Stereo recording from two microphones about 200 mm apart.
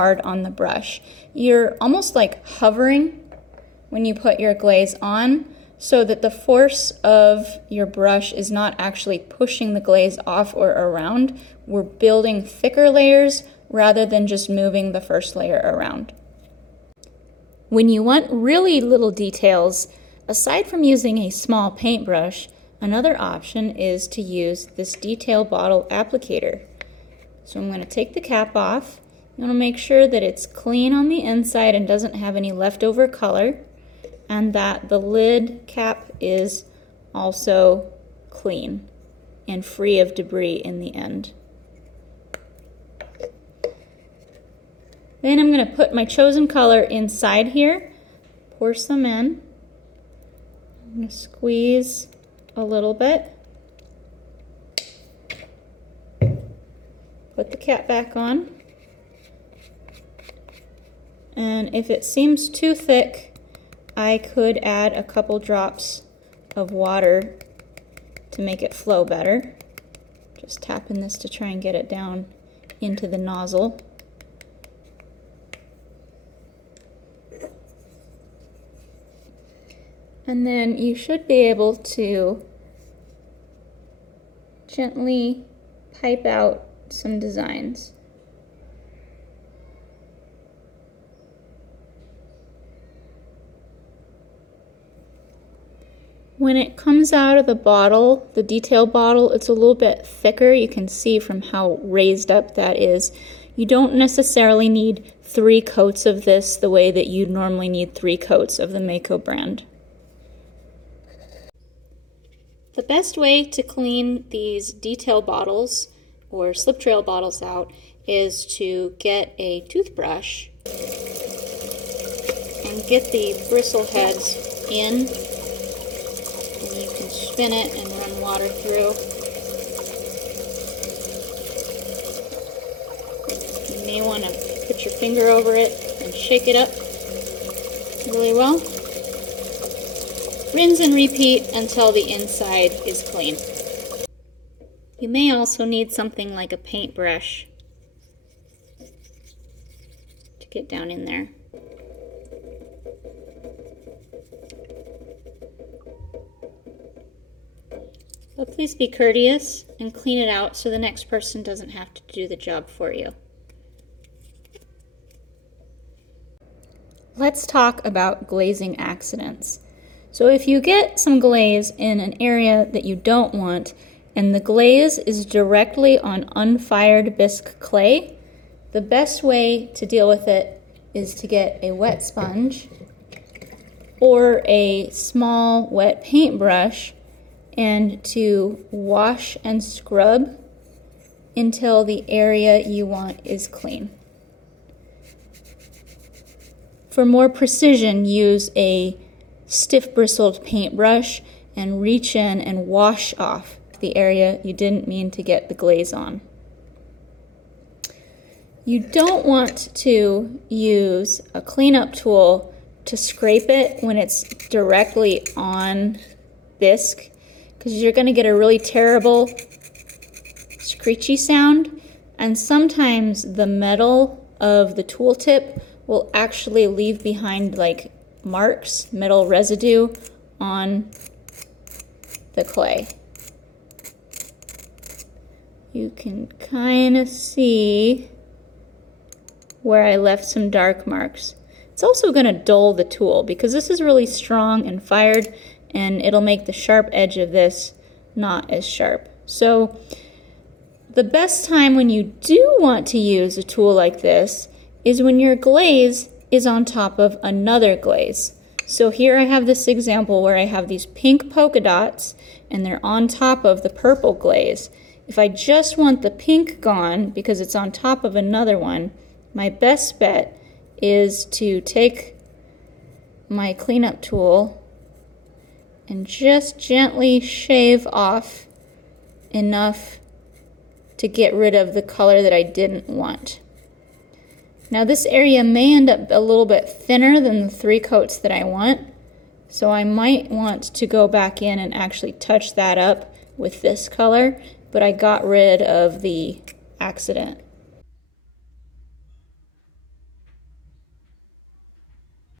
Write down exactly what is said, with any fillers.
hard on the brush. You're almost like hovering when you put your glaze on, so that the force of your brush is not actually pushing the glaze off or around. We're building thicker layers rather than just moving the first layer around. When you want really little details, aside from using a small paintbrush, another option is to use this detail bottle applicator. So I'm going to take the cap off. You want to make sure that it's clean on the inside and doesn't have any leftover color, and that the lid cap is also clean and free of debris in the end. Then I'm going to put my chosen color inside here, pour some in. I'm going to squeeze a little bit. Put the cap back on. And if it seems too thick, I could add a couple drops of water to make it flow better. Just tapping this to try and get it down into the nozzle. And then you should be able to gently pipe out some designs. When it comes out of the bottle, the detail bottle, it's a little bit thicker. You can see from how raised up that is. You don't necessarily need three coats of this the way that you'd normally need three coats of the Mako brand. The best way to clean these detail bottles or slip trail bottles out is to get a toothbrush and get the bristle heads in. And you can spin it and run water through. You may want to put your finger over it and shake it up really well. Rinse and repeat until the inside is clean. You may also need something like a paintbrush to get down in there. But please be courteous and clean it out so the next person doesn't have to do the job for you. Let's talk about glazing accidents. So if you get some glaze in an area that you don't want, and the glaze is directly on unfired bisque clay, the best way to deal with it is to get a wet sponge or a small wet paintbrush and to wash and scrub until the area you want is clean. For more precision, use a stiff bristled paintbrush and reach in and wash off the area you didn't mean to get the glaze on. You don't want to use a cleanup tool to scrape it when it's directly on bisque, because you're going to get a really terrible screechy sound, and sometimes the metal of the tool tip will actually leave behind like marks, metal residue on the clay. You can kind of see where I left some dark marks. It's also going to dull the tool because this is really strong and fired, and it'll make the sharp edge of this not as sharp. So the best time when you do want to use a tool like this is when your glaze is on top of another glaze. So here I have this example where I have these pink polka dots and they're on top of the purple glaze. If I just want the pink gone because it's on top of another one, my best bet is to take my cleanup tool and just gently shave off enough to get rid of the color that I didn't want. Now this area may end up a little bit thinner than the three coats that I want, so I might want to go back in and actually touch that up with this color, but I got rid of the accident.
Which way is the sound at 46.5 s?
35° right (ahead or behind).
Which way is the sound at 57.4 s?
40° right (ahead or behind).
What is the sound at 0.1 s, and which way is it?
A woman's voice, 35° right (ahead or behind).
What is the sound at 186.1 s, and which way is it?
Speech, 40° right (ahead or behind).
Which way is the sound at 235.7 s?
35° right (ahead or behind).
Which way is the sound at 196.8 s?
40° right (ahead or behind).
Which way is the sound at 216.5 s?
40° right (ahead or behind).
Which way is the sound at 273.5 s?
40° right (ahead or behind).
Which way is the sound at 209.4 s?
45° right (ahead or behind).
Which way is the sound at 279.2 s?
40° right (ahead or behind).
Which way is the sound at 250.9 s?
40° right (ahead or behind).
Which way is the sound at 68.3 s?
35° right (ahead or behind).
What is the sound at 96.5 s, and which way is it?
A woman's voice, 30° right (ahead or behind).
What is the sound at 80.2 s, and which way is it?
A woman's voice, 45° right (ahead or behind).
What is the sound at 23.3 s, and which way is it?
Speech, 40° right (ahead or behind).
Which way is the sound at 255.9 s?
40° right (ahead or behind).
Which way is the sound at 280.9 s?
45° right (ahead or behind).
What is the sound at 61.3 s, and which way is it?
Speech, 35° right (ahead or behind).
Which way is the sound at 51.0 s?
35° right (ahead or behind).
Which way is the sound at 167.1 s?
45° right (ahead or behind).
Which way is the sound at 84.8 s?
45° right (ahead or behind).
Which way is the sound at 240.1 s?
35° right (ahead or behind).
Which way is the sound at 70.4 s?
35° right (ahead or behind).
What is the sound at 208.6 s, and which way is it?
A woman's voice, 45° right (ahead or behind).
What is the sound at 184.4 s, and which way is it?
A woman's voice, 35° right (ahead or behind).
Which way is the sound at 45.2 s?
35° right (ahead or behind).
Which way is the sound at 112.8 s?
35° right (ahead or behind).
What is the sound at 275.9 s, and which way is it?
Speech, 45° right (ahead or behind).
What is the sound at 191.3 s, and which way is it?
Speech, 40° right (ahead or behind).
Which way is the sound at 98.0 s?
30° right (ahead or behind).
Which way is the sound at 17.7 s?
45° right (ahead or behind).